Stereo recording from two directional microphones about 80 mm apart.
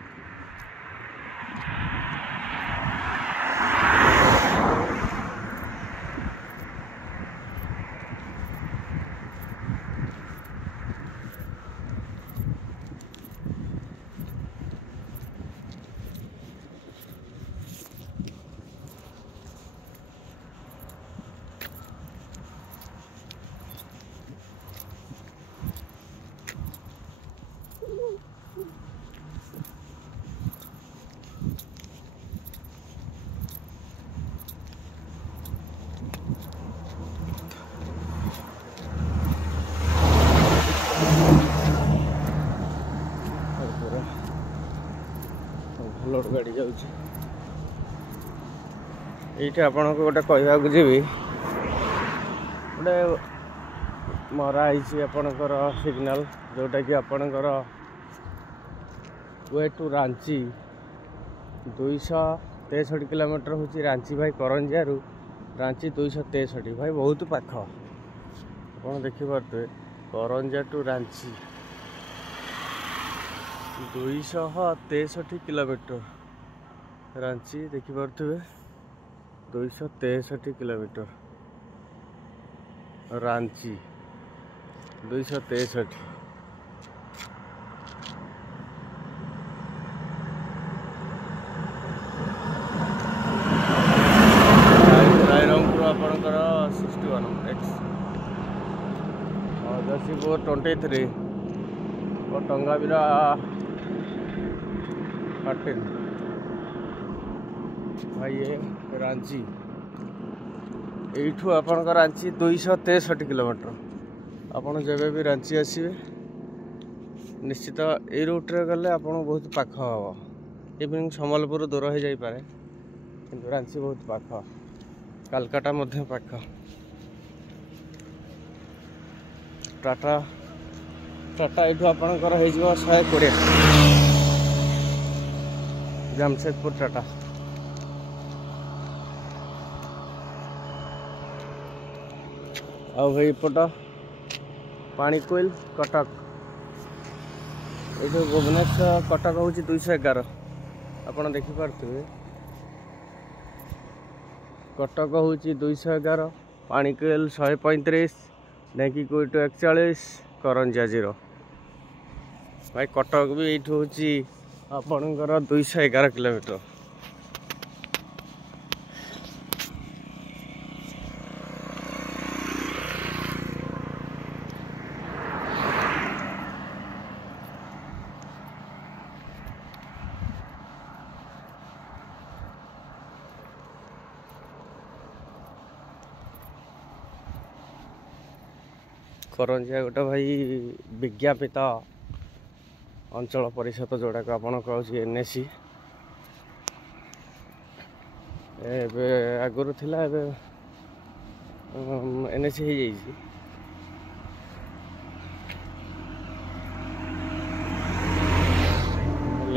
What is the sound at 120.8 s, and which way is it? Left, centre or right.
Speech, left.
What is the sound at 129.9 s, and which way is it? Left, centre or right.
Speech, left.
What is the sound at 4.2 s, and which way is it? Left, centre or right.
Vehicle, right.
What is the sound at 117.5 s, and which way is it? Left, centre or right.
Speech, left.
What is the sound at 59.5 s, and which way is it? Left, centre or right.
Speech, left.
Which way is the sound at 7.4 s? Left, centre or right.
Left.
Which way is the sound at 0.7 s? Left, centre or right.
Centre.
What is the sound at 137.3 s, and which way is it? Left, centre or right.
Vehicle, left.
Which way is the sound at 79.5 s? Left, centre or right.
Right.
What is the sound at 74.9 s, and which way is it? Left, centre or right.
Speech, centre.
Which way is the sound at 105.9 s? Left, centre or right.
Right.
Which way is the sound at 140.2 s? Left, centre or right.
Left.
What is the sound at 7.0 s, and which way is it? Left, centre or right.
Vehicle, left.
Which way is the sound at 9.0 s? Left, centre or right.
Centre.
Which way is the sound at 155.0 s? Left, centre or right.
Left.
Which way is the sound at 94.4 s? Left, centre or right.
Right.